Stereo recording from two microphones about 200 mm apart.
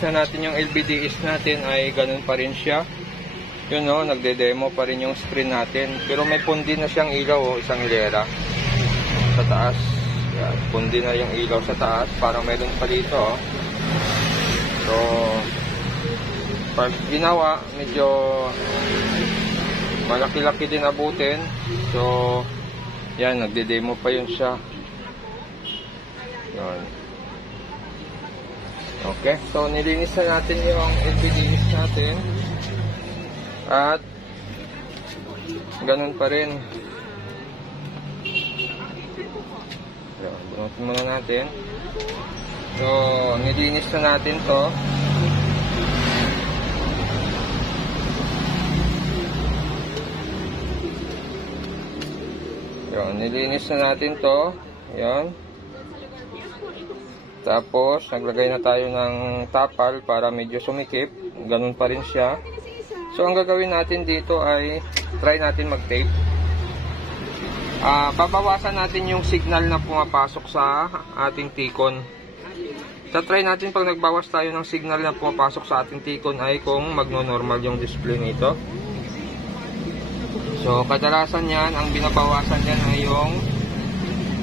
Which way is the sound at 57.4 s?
20° right (ahead or behind).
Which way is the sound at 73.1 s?
5° right (ahead or behind).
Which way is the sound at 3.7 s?
Centre (ahead or behind).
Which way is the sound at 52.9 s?
20° right (ahead or behind).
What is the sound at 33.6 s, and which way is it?
Speech, 15° right (ahead or behind).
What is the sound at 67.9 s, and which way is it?
A man's voice, centre (ahead or behind).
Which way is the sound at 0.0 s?
Centre (ahead or behind).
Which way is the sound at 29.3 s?
15° right (ahead or behind).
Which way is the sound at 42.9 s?
25° right (ahead or behind).